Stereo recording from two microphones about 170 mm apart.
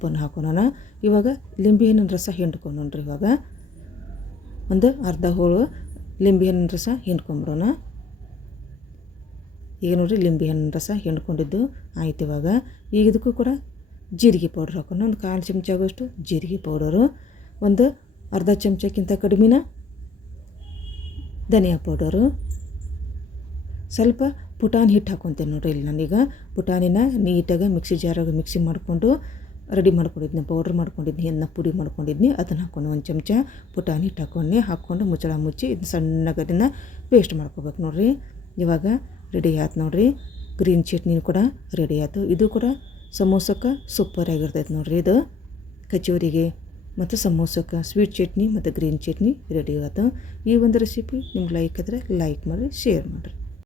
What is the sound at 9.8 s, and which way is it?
Speech, 45° left (ahead or behind).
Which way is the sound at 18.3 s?
45° left (ahead or behind).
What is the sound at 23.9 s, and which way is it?
A woman's voice, 45° left (ahead or behind).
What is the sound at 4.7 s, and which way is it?
Speech, 45° left (ahead or behind).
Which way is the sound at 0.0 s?
45° left (ahead or behind).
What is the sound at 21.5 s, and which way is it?
A woman's voice, 45° left (ahead or behind).